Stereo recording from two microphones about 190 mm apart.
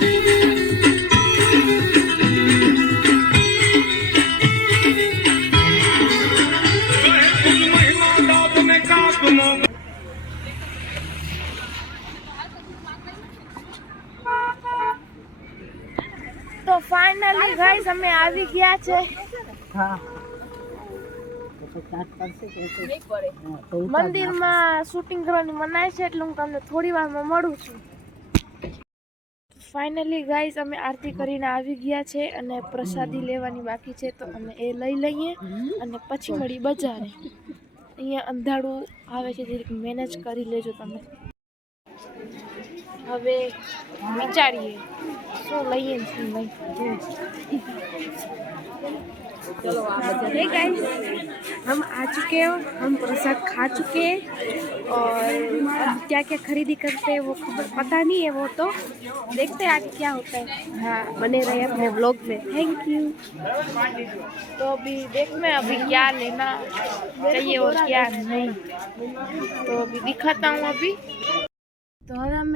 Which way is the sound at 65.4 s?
5° right (ahead or behind).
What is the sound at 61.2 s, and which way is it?
Speech, 20° left (ahead or behind).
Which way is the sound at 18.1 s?
15° right (ahead or behind).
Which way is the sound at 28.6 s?
55° right (ahead or behind).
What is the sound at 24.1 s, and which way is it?
Speech, 20° right (ahead or behind).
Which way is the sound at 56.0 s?
Centre (ahead or behind).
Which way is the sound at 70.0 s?
Centre (ahead or behind).